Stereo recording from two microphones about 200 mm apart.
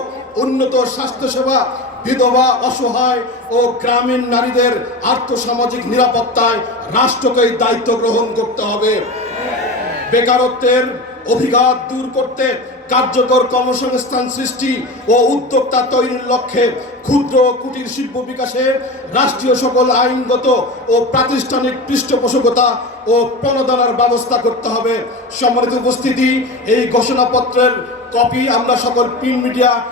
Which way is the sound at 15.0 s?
40° left (ahead or behind).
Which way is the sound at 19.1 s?
35° left (ahead or behind).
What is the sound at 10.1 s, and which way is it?
A man's voice, 40° left (ahead or behind).